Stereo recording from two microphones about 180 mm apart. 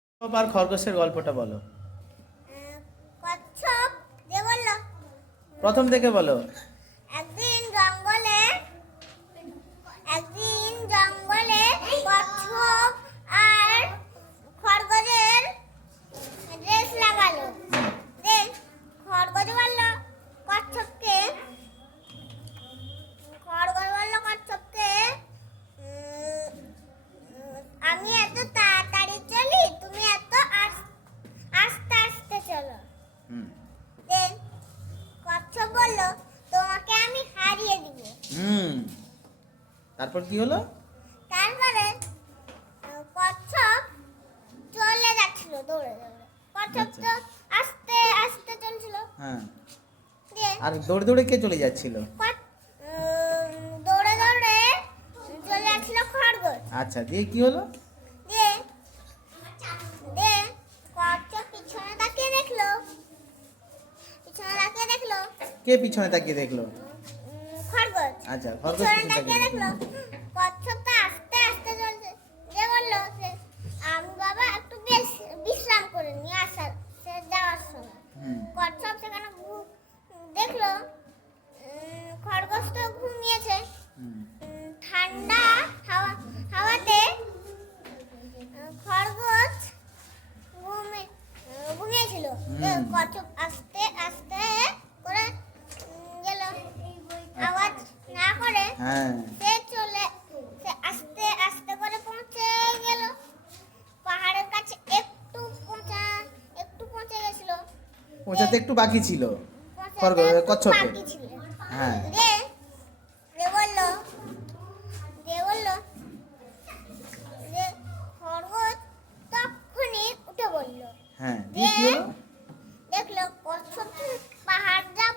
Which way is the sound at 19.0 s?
10° left (ahead or behind).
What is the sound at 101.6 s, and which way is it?
Child singing, 5° left (ahead or behind).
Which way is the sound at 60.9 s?
10° left (ahead or behind).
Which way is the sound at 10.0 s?
10° left (ahead or behind).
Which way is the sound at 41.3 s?
10° left (ahead or behind).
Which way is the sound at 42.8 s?
10° left (ahead or behind).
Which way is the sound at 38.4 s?
15° left (ahead or behind).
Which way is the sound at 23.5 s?
10° left (ahead or behind).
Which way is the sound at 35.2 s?
10° left (ahead or behind).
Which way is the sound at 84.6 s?
5° left (ahead or behind).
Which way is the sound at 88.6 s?
10° left (ahead or behind).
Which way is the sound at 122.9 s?
5° left (ahead or behind).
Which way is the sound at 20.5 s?
10° left (ahead or behind).